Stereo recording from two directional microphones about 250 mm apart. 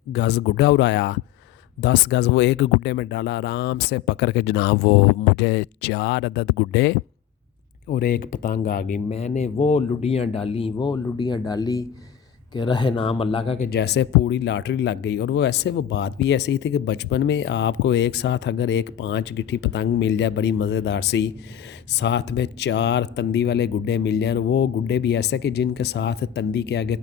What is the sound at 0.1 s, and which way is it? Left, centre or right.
Speech, left.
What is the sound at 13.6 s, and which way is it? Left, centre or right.
Speech, left.